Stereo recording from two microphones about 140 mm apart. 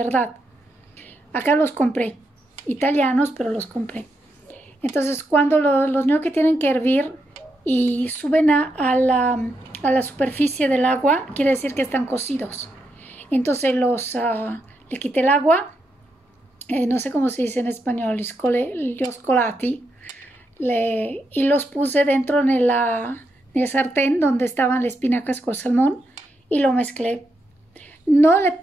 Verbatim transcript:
verdad. Acá los compré, italianos, pero los compré. Entonces, cuando lo, los gnocchi tienen que hervir y suben a, a, la, a la superficie del agua, quiere decir que están cocidos. Entonces, los, uh, le quité el agua, eh, no sé cómo se dice en español, los, cole, los colati, le, y los puse dentro de la, de la sartén donde estaban las espinacas con salmón y lo mezclé. No le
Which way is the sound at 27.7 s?
10° left (ahead or behind).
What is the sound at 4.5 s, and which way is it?
Speech, 15° left (ahead or behind).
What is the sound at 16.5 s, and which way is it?
Speech, 15° left (ahead or behind).